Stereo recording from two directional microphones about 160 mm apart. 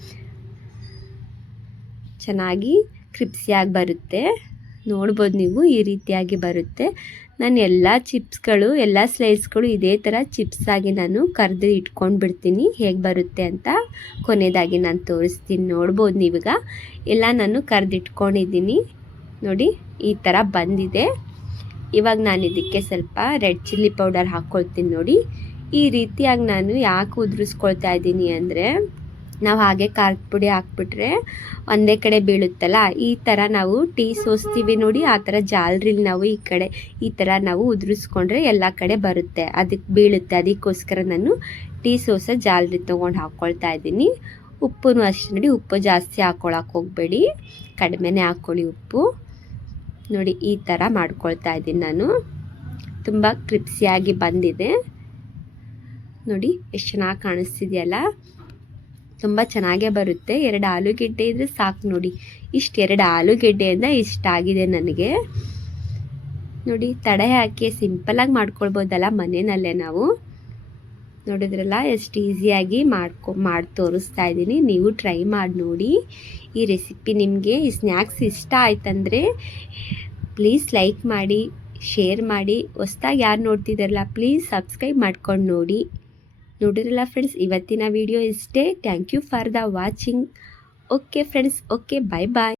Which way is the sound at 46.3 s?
15° left (ahead or behind).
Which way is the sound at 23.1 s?
15° left (ahead or behind).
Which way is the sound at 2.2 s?
15° left (ahead or behind).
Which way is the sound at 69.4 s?
10° left (ahead or behind).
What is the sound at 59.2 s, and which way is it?
A woman's voice, 10° left (ahead or behind).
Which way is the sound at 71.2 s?
15° left (ahead or behind).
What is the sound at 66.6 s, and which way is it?
A woman's voice, 20° left (ahead or behind).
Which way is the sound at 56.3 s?
10° left (ahead or behind).